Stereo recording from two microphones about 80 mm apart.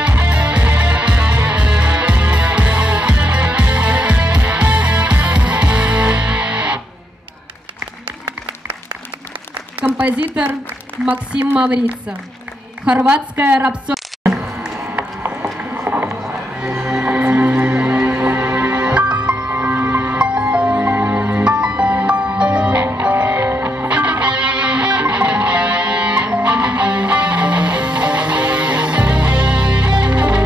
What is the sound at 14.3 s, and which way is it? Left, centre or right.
Music, centre.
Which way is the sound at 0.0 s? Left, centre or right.
Right.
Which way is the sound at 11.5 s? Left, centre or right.
Centre.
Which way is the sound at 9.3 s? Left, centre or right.
Centre.